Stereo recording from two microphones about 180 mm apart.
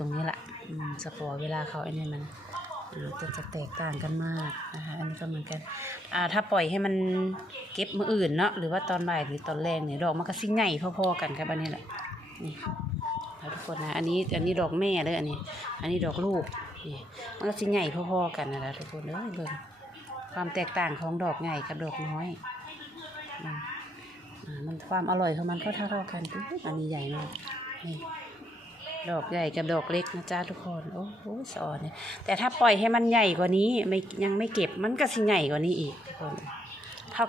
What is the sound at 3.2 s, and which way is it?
Speech, 20° right (ahead or behind).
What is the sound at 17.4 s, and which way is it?
Speech, centre (ahead or behind).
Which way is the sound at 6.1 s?
Centre (ahead or behind).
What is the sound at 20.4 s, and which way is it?
A woman's voice, centre (ahead or behind).